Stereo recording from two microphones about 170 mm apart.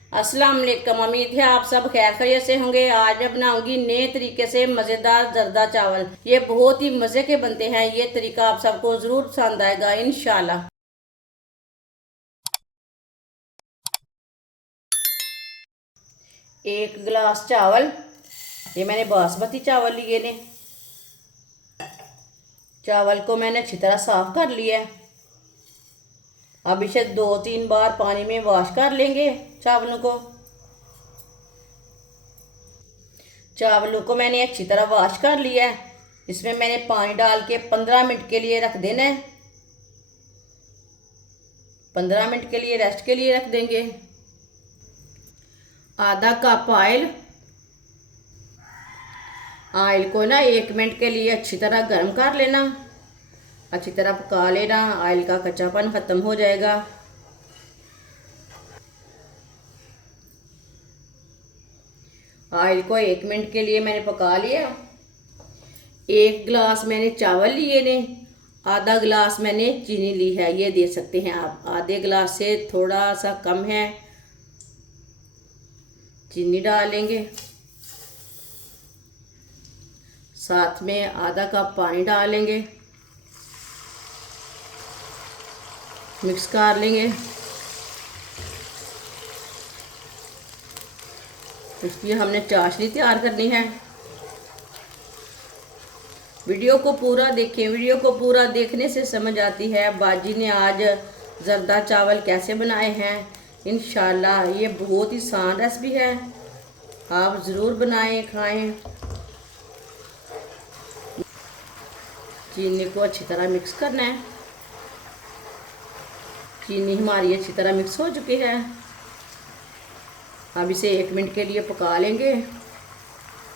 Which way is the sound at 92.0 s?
70° right (ahead or behind).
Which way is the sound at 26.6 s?
50° right (ahead or behind).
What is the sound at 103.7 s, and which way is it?
A woman's voice, 65° right (ahead or behind).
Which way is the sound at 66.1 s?
65° right (ahead or behind).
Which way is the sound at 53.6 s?
65° right (ahead or behind).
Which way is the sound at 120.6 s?
65° right (ahead or behind).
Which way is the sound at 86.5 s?
65° right (ahead or behind).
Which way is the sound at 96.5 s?
65° right (ahead or behind).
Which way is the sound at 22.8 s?
50° right (ahead or behind).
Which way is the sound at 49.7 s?
65° right (ahead or behind).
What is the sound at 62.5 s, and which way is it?
A woman's voice, 65° right (ahead or behind).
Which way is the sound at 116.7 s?
60° right (ahead or behind).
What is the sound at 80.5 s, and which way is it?
A woman's voice, 65° right (ahead or behind).